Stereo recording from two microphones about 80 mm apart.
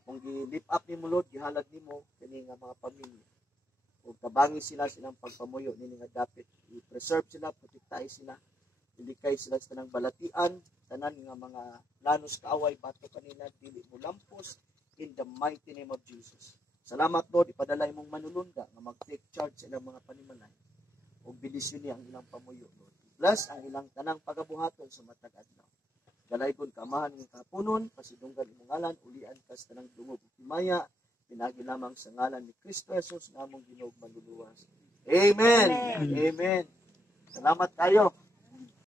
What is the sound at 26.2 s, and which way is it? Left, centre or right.
Speech, left.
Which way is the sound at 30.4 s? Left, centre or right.
Left.